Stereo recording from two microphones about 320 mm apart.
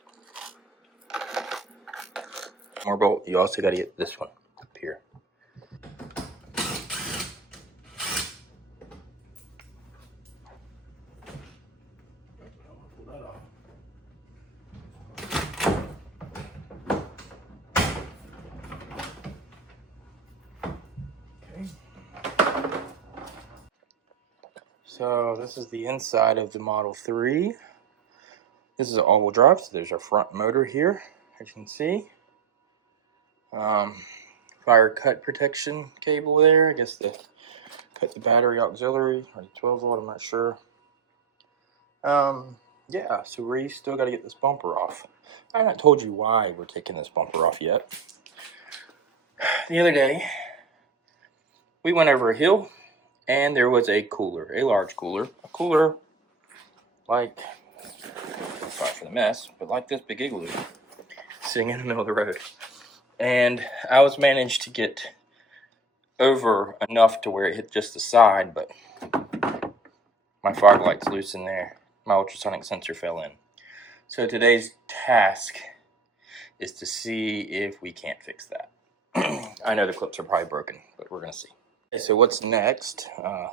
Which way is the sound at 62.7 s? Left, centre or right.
Centre.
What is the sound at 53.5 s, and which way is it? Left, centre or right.
Speech, centre.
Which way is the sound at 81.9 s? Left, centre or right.
Centre.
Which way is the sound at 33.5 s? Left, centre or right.
Centre.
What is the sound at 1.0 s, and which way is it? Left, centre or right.
Coin, centre.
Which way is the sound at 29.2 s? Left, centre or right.
Centre.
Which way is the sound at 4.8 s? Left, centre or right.
Centre.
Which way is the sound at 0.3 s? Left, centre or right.
Centre.